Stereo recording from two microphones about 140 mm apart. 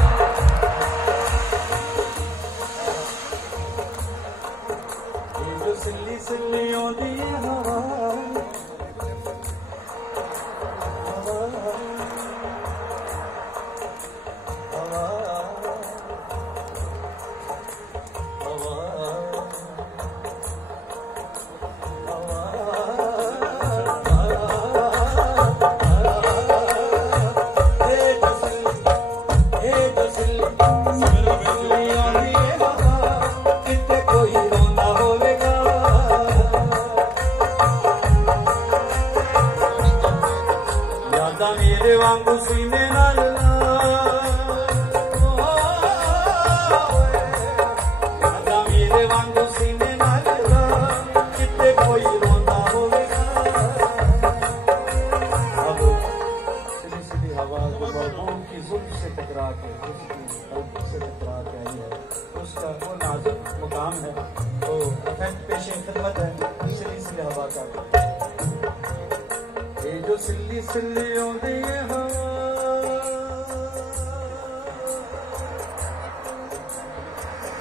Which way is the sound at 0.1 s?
20° right (ahead or behind).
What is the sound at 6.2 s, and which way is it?
Music, 20° right (ahead or behind).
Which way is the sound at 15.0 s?
25° right (ahead or behind).